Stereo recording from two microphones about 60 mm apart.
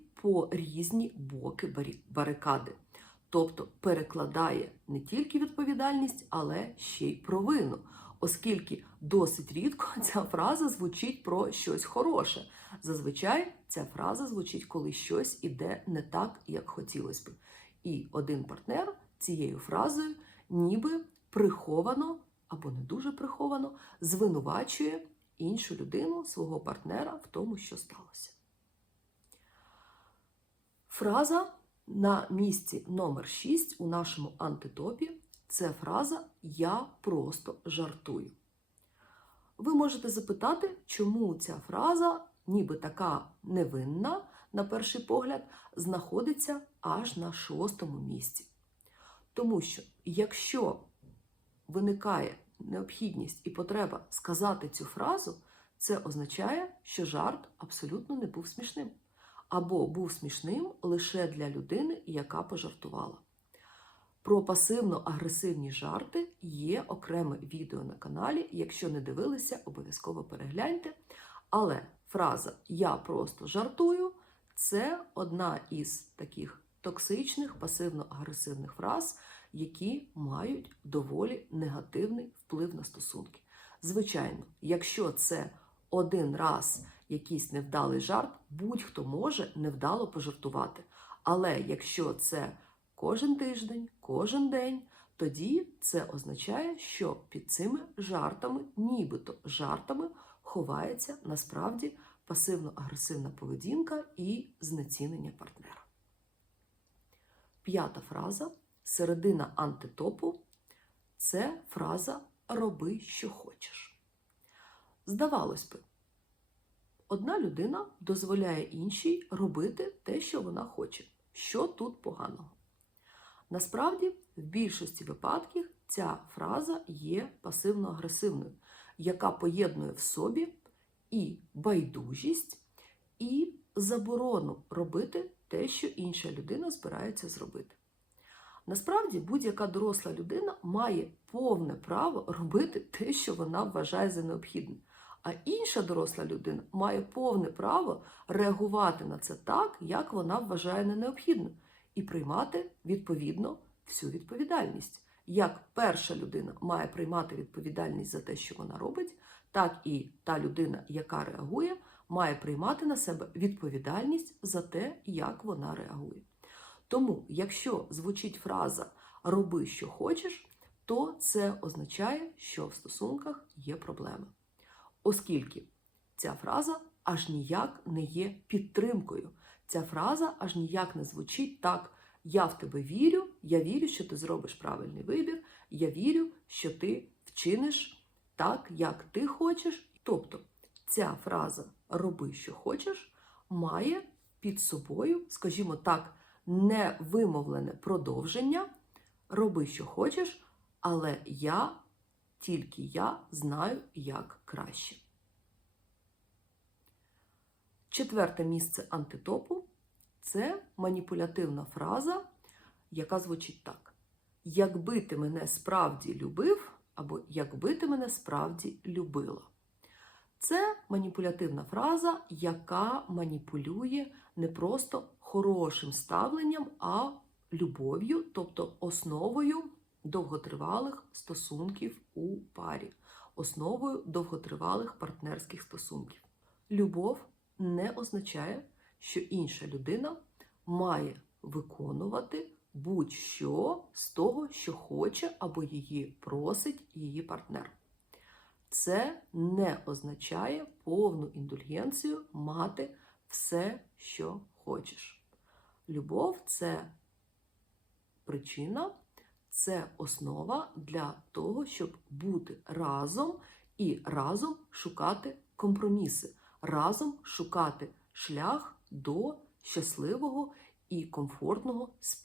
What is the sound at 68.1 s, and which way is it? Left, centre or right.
Speech, right.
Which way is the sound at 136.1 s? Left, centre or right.
Right.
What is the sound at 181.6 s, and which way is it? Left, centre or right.
Speech, right.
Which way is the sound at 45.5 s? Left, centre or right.
Right.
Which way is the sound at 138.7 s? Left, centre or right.
Right.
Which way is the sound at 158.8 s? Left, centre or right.
Right.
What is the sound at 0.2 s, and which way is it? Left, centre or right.
Speech, right.